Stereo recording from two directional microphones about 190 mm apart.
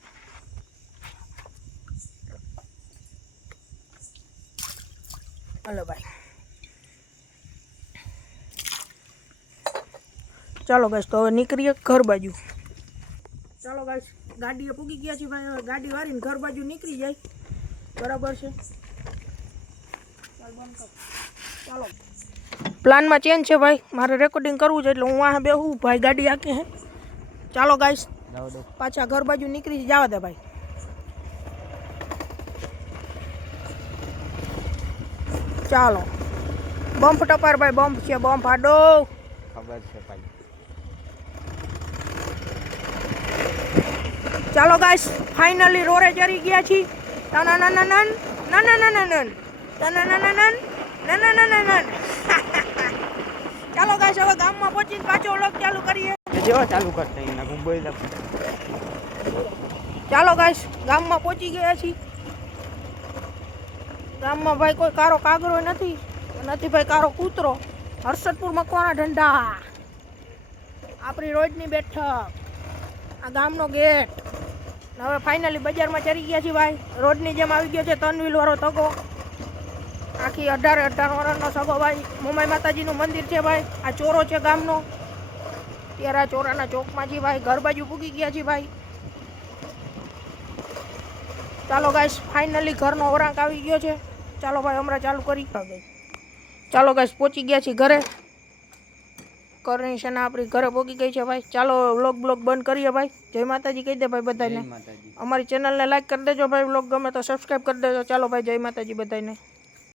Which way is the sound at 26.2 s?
25° right (ahead or behind).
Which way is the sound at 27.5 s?
Centre (ahead or behind).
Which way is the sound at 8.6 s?
35° left (ahead or behind).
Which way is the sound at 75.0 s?
5° right (ahead or behind).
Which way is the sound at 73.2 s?
25° right (ahead or behind).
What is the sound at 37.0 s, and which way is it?
Speech, 15° left (ahead or behind).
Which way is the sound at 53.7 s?
20° left (ahead or behind).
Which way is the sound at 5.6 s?
10° left (ahead or behind).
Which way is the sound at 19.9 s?
65° left (ahead or behind).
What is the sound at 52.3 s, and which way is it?
Duck, 10° left (ahead or behind).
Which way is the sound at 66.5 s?
10° left (ahead or behind).